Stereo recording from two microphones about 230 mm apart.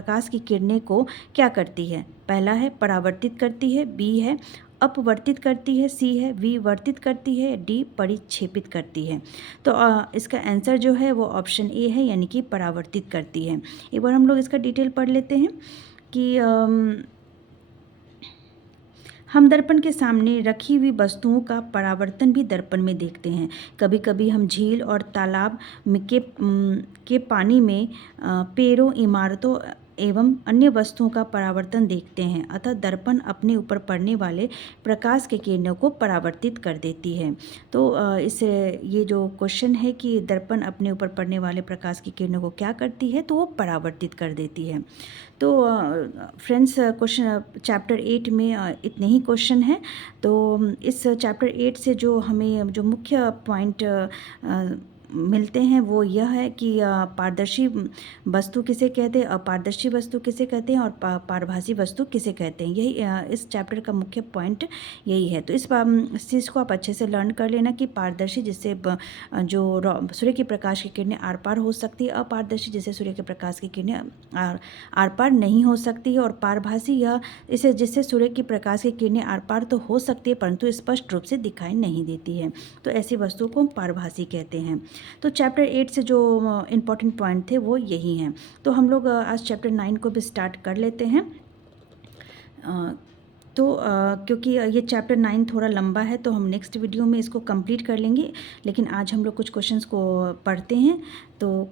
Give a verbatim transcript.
प्रकाश की किरणें को क्या करती है? पहला है परावर्तित करती है, बी है अपवर्तित करती है, सी है विवर्तित करती है, डी परिक्षेपित करती है। तो आ, इसका आंसर जो है वो ऑप्शन ए है, यानी कि परावर्तित करती है। एक बार हम लोग इसका डिटेल पढ़ लेते हैं कि आम, हम दर्पण के सामने रखी हुई वस्तुओं का परावर्तन भी दर्पण में देखते हैं। कभी कभी हम झील और तालाब के के पानी में पेड़ों, इमारतों एवं अन्य वस्तुओं का परावर्तन देखते हैं। अतः दर्पण अपने ऊपर पड़ने वाले प्रकाश के किरणों को परावर्तित कर देती है। तो इस ये जो क्वेश्चन है कि दर्पण अपने ऊपर पड़ने वाले प्रकाश की किरणों को क्या करती है, तो वो परावर्तित कर देती है। तो फ्रेंड्स, क्वेश्चन चैप्टर एट में इतने ही क्वेश्चन हैं। तो इस चैप्टर एट से जो हमें जो मुख्य पॉइंट मिलते हैं वो यह है कि पारदर्शी वस्तु किसे कहते हैं, अपारदर्शी वस्तु किसे कहते हैं और पारभासी वस्तु किसे कहते हैं। यही इस चैप्टर का मुख्य पॉइंट यही है। तो इस चीज़ को आप अच्छे से लर्न कर लेना कि पारदर्शी जिससे जो सूर्य के प्रकाश की किरणें आर पार हो सकती है, अपारदर्शी जिससे सूर्य के प्रकाश की किरणें आर आर पार नहीं हो सकती है, और पारभासी यह इसे जिससे सूर्य की प्रकाश की किरणें आर पार तो हो सकती है परंतु स्पष्ट रूप से दिखाई नहीं देती है। तो ऐसी वस्तुओं को हम पारभासी कहते हैं। तो चैप्टर एट से जो इम्पॉर्टेंट पॉइंट थे वो यही हैं। तो हम लोग आज चैप्टर नाइन को भी स्टार्ट कर लेते हैं। तो आ, क्योंकि ये चैप्टर नाइन थोड़ा लंबा है तो हम नेक्स्ट वीडियो में इसको कंप्लीट कर लेंगे, लेकिन आज हम लोग कुछ क्वेश्चंस को पढ़ते हैं। तो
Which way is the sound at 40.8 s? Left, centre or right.
Right.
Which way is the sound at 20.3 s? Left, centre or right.
Right.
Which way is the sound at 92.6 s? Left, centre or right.
Right.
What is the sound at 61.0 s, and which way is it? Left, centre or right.
A woman's voice, right.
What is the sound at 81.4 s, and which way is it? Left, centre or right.
A woman's voice, right.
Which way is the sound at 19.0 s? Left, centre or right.
Right.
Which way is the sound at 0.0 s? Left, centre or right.
Right.